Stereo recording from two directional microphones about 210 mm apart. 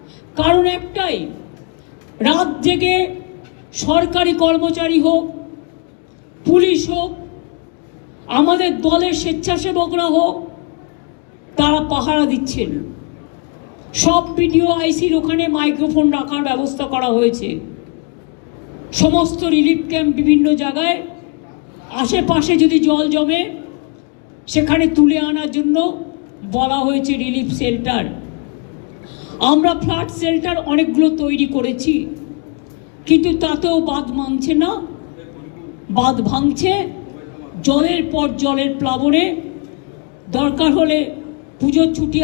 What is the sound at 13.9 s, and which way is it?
A woman's voice, 35° left (ahead or behind).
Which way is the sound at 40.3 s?
30° left (ahead or behind).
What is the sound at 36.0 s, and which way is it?
A woman's voice, 35° left (ahead or behind).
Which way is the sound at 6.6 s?
35° left (ahead or behind).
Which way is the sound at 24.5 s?
35° left (ahead or behind).